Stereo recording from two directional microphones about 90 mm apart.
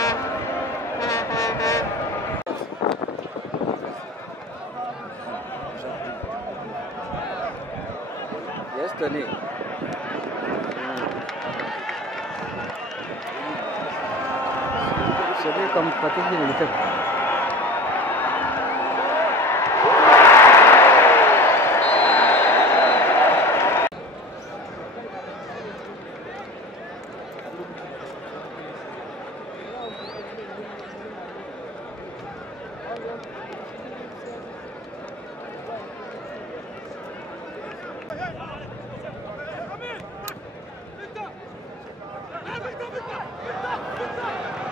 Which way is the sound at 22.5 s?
25° left (ahead or behind).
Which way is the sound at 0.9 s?
35° left (ahead or behind).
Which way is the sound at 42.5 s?
Centre (ahead or behind).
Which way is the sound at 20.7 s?
25° left (ahead or behind).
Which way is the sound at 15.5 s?
20° left (ahead or behind).